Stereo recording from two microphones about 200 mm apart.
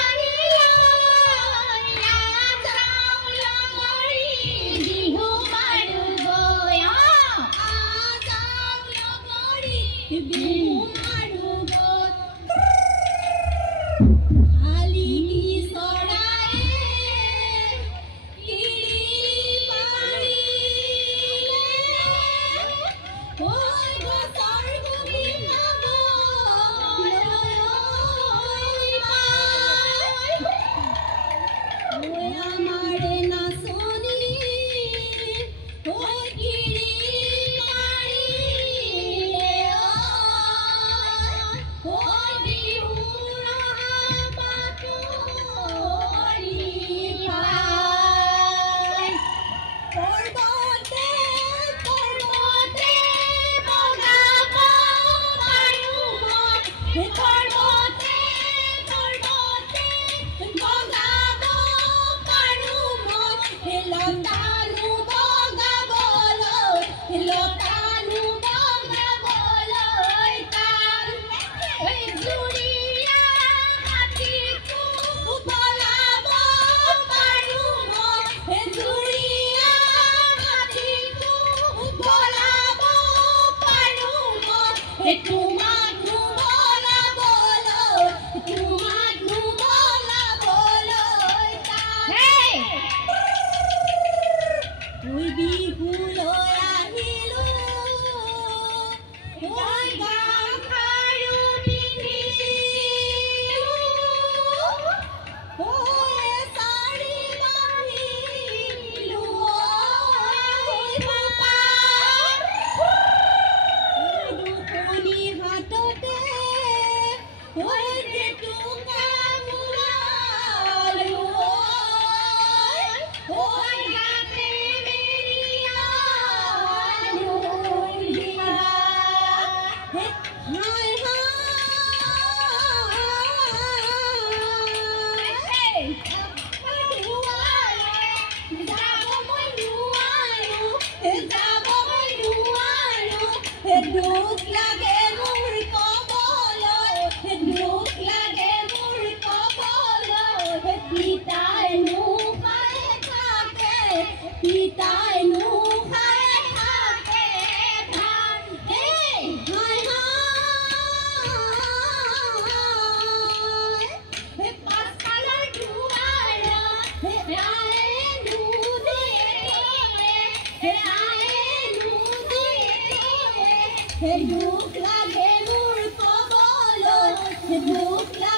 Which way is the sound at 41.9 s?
55° left (ahead or behind).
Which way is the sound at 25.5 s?
55° left (ahead or behind).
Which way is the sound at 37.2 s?
55° left (ahead or behind).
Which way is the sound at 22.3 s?
55° left (ahead or behind).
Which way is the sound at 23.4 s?
55° left (ahead or behind).